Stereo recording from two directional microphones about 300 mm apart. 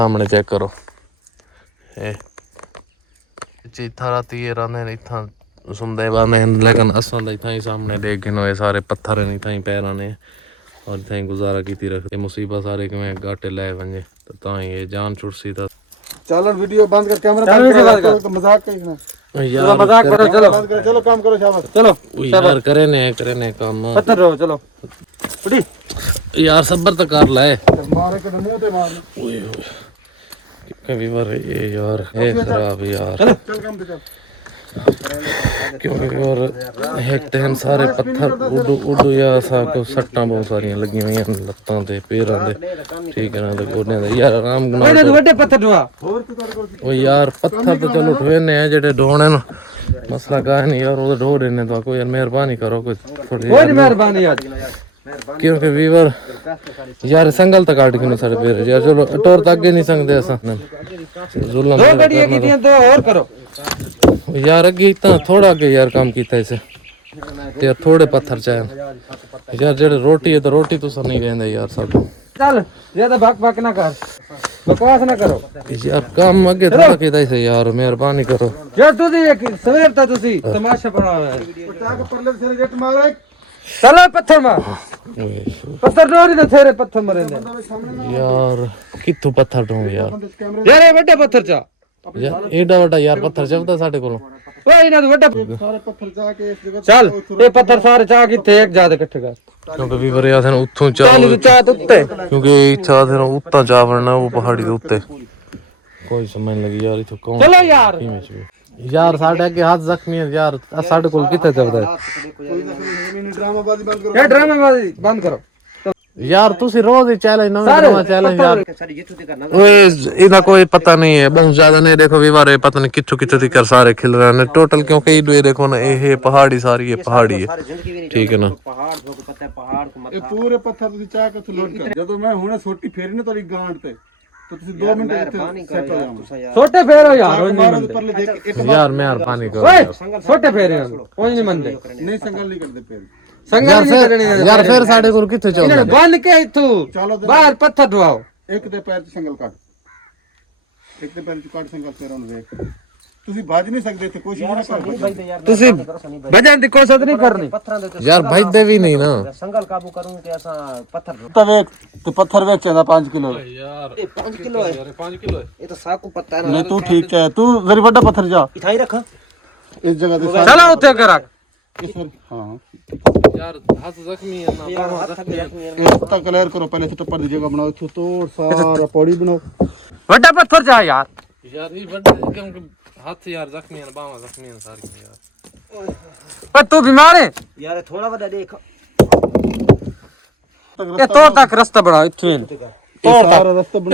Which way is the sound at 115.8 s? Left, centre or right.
Centre.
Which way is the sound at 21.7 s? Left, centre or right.
Centre.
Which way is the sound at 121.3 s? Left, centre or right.
Centre.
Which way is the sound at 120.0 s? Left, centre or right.
Centre.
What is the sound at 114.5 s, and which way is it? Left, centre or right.
Speech, centre.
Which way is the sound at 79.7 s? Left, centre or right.
Centre.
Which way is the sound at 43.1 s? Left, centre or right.
Centre.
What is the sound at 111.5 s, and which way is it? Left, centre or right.
A man's voice, right.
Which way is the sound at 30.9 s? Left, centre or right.
Centre.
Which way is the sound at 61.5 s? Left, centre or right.
Centre.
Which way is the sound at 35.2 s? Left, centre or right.
Centre.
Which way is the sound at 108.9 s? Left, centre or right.
Centre.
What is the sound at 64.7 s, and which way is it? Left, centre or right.
Speech, centre.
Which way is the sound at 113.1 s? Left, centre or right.
Right.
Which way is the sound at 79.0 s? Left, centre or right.
Centre.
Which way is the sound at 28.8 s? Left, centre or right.
Right.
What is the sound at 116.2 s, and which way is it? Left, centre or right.
Speech, centre.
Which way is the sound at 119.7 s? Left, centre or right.
Right.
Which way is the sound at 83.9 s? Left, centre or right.
Centre.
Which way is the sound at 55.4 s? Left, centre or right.
Centre.